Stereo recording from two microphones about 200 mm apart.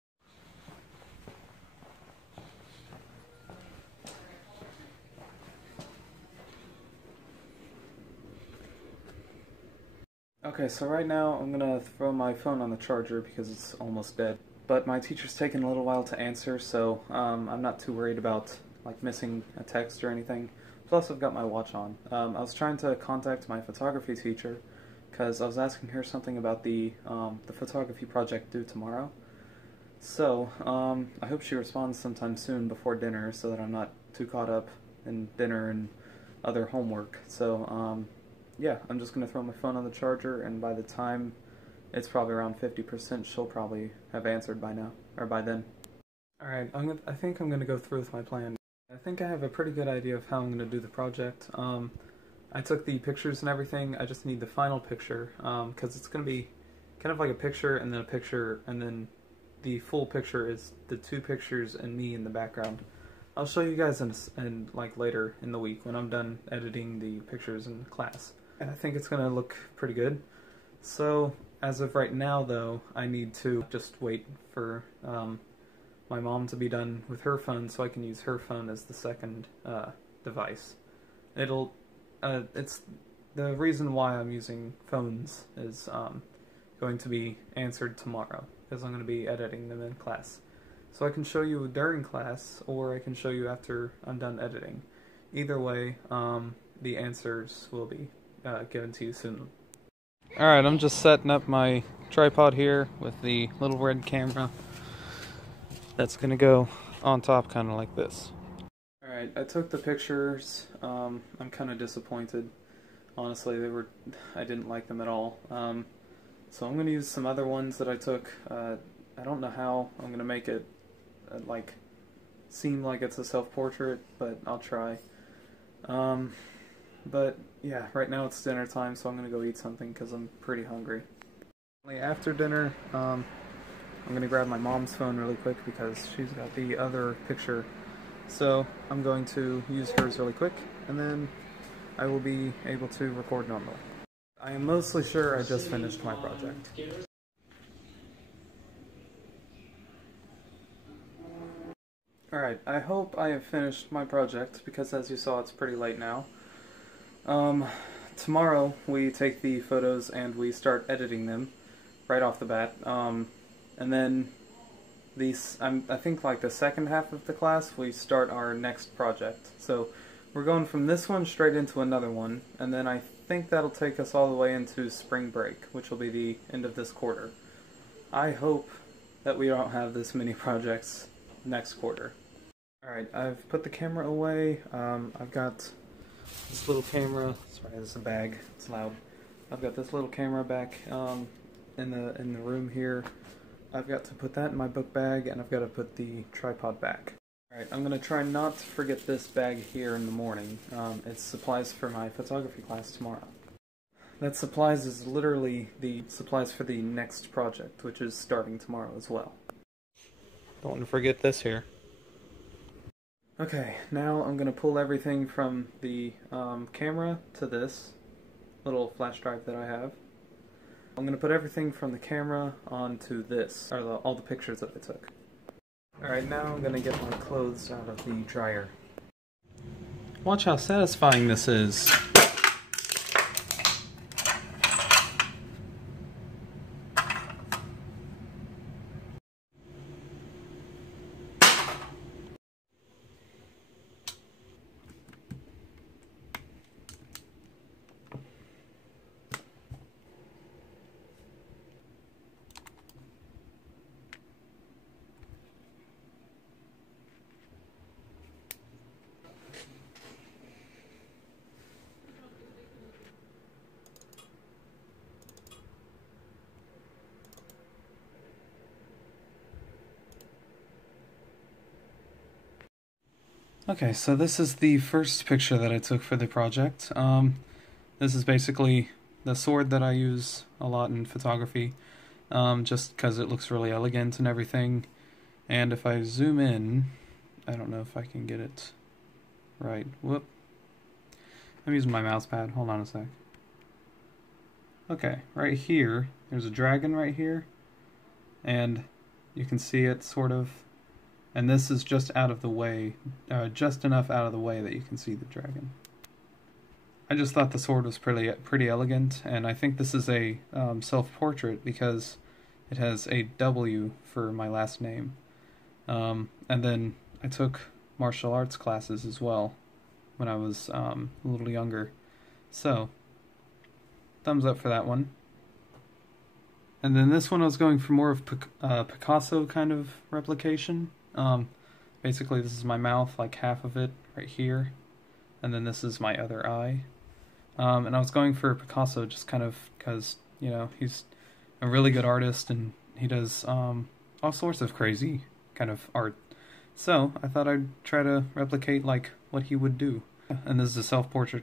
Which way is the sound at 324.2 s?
5° left (ahead or behind).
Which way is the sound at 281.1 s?
Centre (ahead or behind).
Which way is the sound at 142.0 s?
10° right (ahead or behind).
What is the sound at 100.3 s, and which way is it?
Speech, 5° left (ahead or behind).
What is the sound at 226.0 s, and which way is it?
Speech, 15° right (ahead or behind).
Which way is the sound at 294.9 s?
5° right (ahead or behind).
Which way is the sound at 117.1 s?
15° right (ahead or behind).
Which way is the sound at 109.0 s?
15° right (ahead or behind).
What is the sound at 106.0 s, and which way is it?
Speech, centre (ahead or behind).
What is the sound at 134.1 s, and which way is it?
Speech, 10° right (ahead or behind).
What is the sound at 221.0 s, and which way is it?
Speech, 10° right (ahead or behind).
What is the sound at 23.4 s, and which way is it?
Speech, 10° right (ahead or behind).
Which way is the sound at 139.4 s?
15° right (ahead or behind).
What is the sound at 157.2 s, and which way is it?
Speech, 10° right (ahead or behind).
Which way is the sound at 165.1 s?
10° right (ahead or behind).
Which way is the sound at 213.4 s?
15° right (ahead or behind).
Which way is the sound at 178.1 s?
15° right (ahead or behind).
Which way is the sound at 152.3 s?
10° right (ahead or behind).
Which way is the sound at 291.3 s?
5° right (ahead or behind).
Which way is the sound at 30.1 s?
15° right (ahead or behind).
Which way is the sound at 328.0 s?
5° left (ahead or behind).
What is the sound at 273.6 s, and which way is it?
Speech, centre (ahead or behind).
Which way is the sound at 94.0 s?
15° right (ahead or behind).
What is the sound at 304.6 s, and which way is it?
Speech, centre (ahead or behind).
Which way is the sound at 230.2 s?
Centre (ahead or behind).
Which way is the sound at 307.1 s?
Centre (ahead or behind).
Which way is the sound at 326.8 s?
5° left (ahead or behind).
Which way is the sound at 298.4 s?
Centre (ahead or behind).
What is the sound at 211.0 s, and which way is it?
Speech, 5° left (ahead or behind).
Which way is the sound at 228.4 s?
10° right (ahead or behind).